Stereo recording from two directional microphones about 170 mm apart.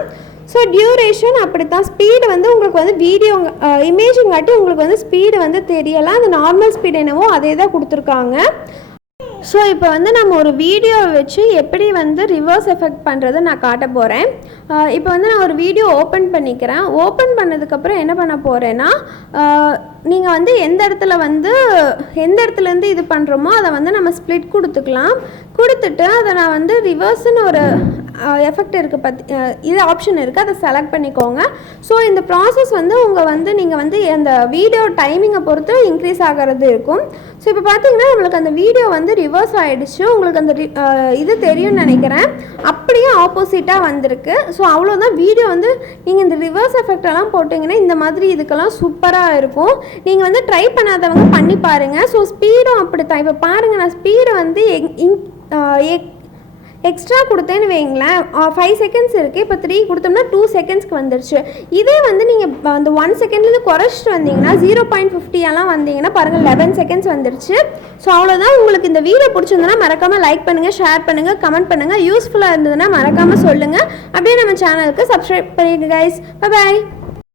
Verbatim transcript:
So duration அப்படி தான். Speed வந்து உங்களுக்கு வந்து வீடியோ இமேஜிங்காட்டி உங்களுக்கு வந்து ஸ்பீடு வந்து தெரியலாம். அந்த நார்மல் ஸ்பீடு என்னவோ அதே தான் கொடுத்துருக்காங்க. ஸோ இப்போ வந்து நம்ம ஒரு வீடியோ வச்சு எப்படி வந்து ரிவர்ஸ் எஃபெக்ட் பண்ணுறதை நான் காட்ட போகிறேன். இப்போ வந்து நான் ஒரு வீடியோ ஓப்பன் பண்ணிக்கிறேன். ஓப்பன் பண்ணதுக்கப்புறம் என்ன பண்ண போகிறேன்னா, நீங்கள் வந்து எந்த இடத்துல வந்து எந்த இடத்துலேருந்து இது பண்ணுறோமோ அதை வந்து நம்ம ஸ்ப்ளிட் கொடுத்துக்கலாம். கொடுத்துட்டு அதை நான் வந்து ரிவர்ஸ்ன்னு ஒரு எஃபெக்ட் இருக்குது பற்றி இது ஆப்ஷன் இருக்குது, அதை செலக்ட் பண்ணிக்கோங்க. ஸோ இந்த ப்ராசஸ் வந்து உங்கள் வந்து நீங்கள் வந்து அந்த வீடியோ டைமிங்கை பொறுத்து இன்க்ரீஸ் ஆகிறது இருக்கும். ஸோ இப்போ பார்த்தீங்கன்னா நம்மளுக்கு அந்த வீடியோ வந்து ரிவர்ஸ் ஆகிடுச்சு. உங்களுக்கு அந்த இது தெரியும்னு நினைக்கிறேன். அப்படியே ஆப்போசிட்டாக வந்திருக்கு. ஸோ அவ்வளோதான். வீடியோ வந்து நீங்கள் இந்த ரிவர்ஸ் எஃபெக்டெல்லாம் போட்டிங்கன்னா இந்த மாதிரி இதுக்கெல்லாம் சூப்பராக இருக்கும். நீங்கள் வந்து ட்ரை பண்ணாதவங்க பண்ணி பாருங்கள். ஸோ ஸ்பீடும் அப்படி தான். இப்போ பாருங்கள், நான் ஸ்பீடு வந்து எக் எக்ஸ்ட்ரா கொடுத்தேன்னு வைங்களேன், ஃபைவ் செகண்ட்ஸ் இருக்குது. இப்போ த்ரீ கொடுத்தோம்னா டூ செகண்ட்ஸ்க்கு வந்துருச்சு. இதே வந்து நீங்கள் அந்த ஒன் செகண்ட்லேருந்து குறைச்சிட்டு வந்தீங்கன்னா ஜீரோ பாயிண்ட் ஃபிஃப்டியெல்லாம் வந்தீங்கன்னா பாருங்கள் லெவன் செகண்ட்ஸ் வந்துருச்சு. ஸோ அவ்வளோதான். உங்களுக்கு இந்த வீடியோ பிடிச்சிருந்ததுன்னா மறக்காமல் லைக் பண்ணுங்கள், ஷேர் பண்ணுங்கள், கமெண்ட் பண்ணுங்கள். யூஸ்ஃபுல்லாக இருந்ததுன்னா மறக்காமல் சொல்லுங்கள். அப்படியே நம்ம சேனலுக்கு சப்ஸ்கிரைப் பண்ணிடுங்க கைஸ். Bye bye.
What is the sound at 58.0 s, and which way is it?
A woman's voice, 25° left (ahead or behind).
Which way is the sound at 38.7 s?
20° left (ahead or behind).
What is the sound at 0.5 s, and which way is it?
A woman's voice, 20° left (ahead or behind).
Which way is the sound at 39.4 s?
20° left (ahead or behind).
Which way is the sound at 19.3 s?
25° left (ahead or behind).